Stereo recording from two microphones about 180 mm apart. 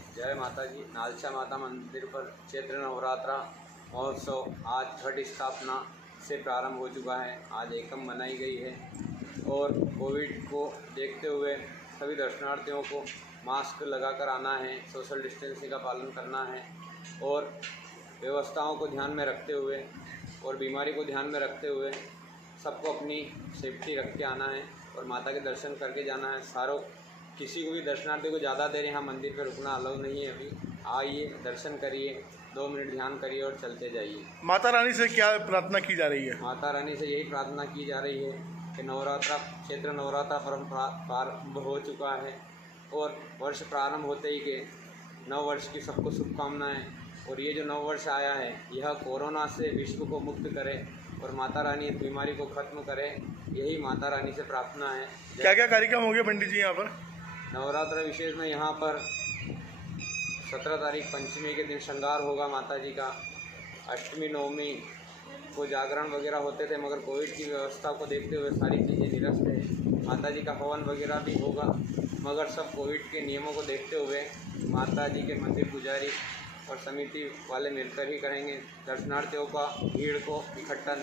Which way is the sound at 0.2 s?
20° left (ahead or behind).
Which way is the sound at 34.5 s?
10° left (ahead or behind).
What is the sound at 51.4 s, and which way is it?
A man's voice, 25° left (ahead or behind).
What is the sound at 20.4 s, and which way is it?
A man's voice, 25° left (ahead or behind).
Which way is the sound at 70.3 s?
20° left (ahead or behind).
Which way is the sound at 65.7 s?
20° left (ahead or behind).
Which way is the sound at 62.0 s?
25° left (ahead or behind).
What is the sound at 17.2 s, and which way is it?
A man's voice, 25° left (ahead or behind).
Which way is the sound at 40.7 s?
20° left (ahead or behind).